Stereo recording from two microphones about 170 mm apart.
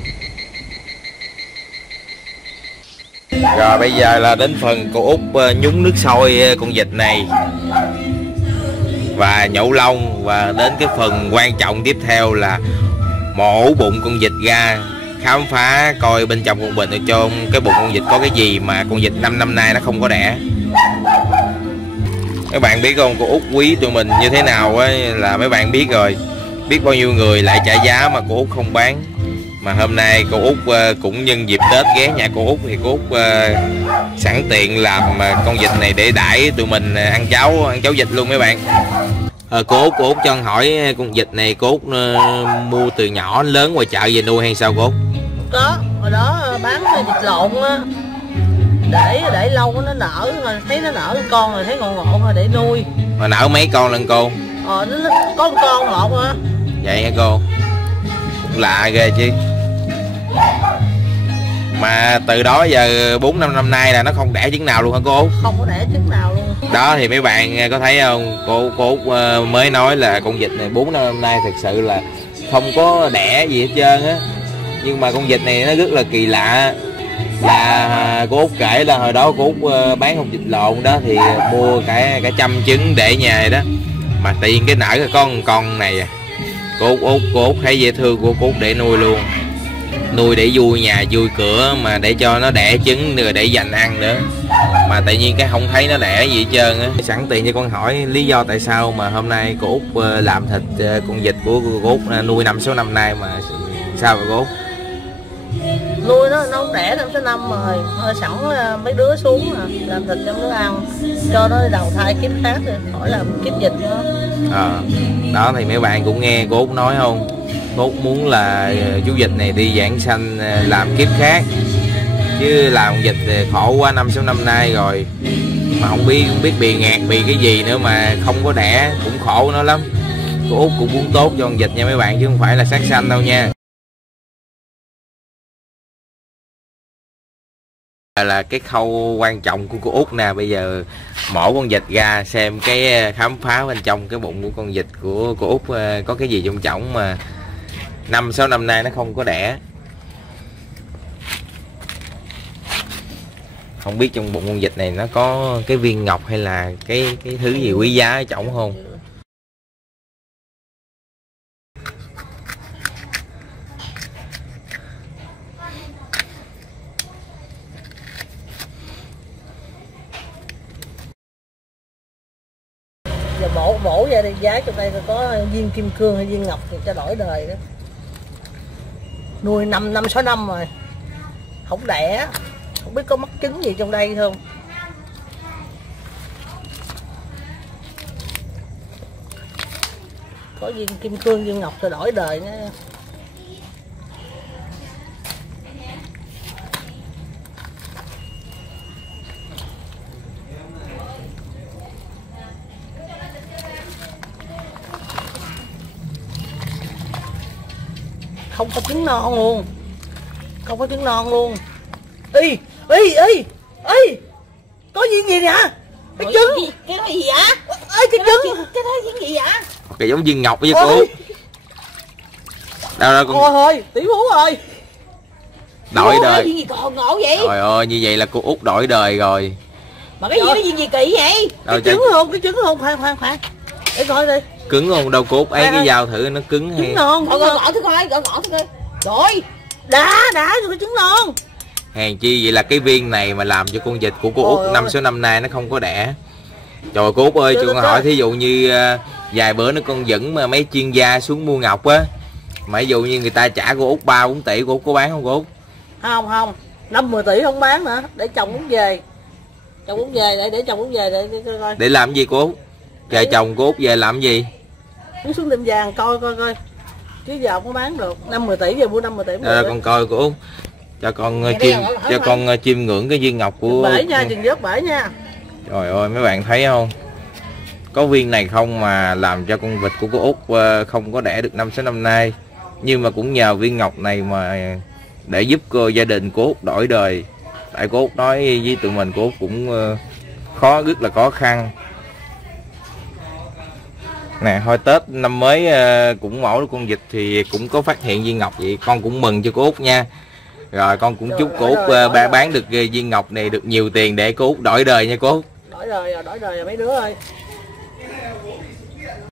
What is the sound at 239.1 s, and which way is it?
Speech, 55° right (ahead or behind).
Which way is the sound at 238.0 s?
55° right (ahead or behind).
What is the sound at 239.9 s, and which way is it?
A man's voice, 5° left (ahead or behind).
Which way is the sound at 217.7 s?
20° left (ahead or behind).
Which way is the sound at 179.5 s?
10° left (ahead or behind).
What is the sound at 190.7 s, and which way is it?
Speech, centre (ahead or behind).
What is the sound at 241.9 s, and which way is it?
Speech, centre (ahead or behind).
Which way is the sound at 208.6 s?
Centre (ahead or behind).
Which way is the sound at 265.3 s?
10° left (ahead or behind).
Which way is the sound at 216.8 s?
40° right (ahead or behind).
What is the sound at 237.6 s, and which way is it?
Speech, 55° right (ahead or behind).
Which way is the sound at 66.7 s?
5° right (ahead or behind).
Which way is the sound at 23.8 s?
5° right (ahead or behind).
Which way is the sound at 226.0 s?
5° right (ahead or behind).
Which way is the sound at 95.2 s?
Centre (ahead or behind).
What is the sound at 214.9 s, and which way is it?
A woman's voice, 15° left (ahead or behind).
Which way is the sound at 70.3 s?
15° left (ahead or behind).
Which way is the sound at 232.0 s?
15° left (ahead or behind).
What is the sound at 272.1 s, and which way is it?
Speech, centre (ahead or behind).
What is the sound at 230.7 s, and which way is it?
Speech, 35° right (ahead or behind).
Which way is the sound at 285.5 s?
5° left (ahead or behind).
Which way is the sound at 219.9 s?
5° right (ahead or behind).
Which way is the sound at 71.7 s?
15° left (ahead or behind).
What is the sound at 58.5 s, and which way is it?
Speech, 5° right (ahead or behind).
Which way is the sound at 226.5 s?
40° right (ahead or behind).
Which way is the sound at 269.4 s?
Centre (ahead or behind).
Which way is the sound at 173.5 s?
15° left (ahead or behind).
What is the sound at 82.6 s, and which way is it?
Speech, centre (ahead or behind).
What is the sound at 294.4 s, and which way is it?
Speech, centre (ahead or behind).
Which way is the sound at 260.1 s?
30° left (ahead or behind).